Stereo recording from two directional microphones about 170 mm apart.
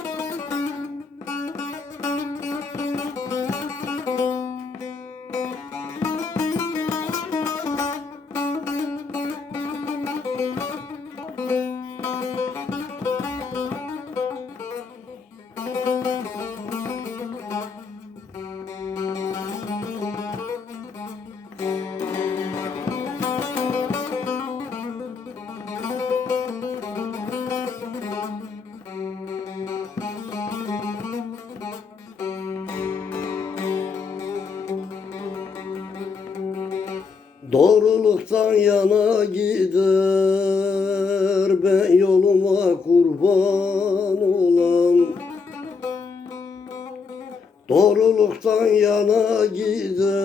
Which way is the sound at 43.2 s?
5° right (ahead or behind).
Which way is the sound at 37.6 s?
Centre (ahead or behind).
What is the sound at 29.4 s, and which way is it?
Music, 15° left (ahead or behind).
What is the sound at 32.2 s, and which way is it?
Music, 15° left (ahead or behind).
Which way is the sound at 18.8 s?
20° left (ahead or behind).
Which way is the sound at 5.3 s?
15° left (ahead or behind).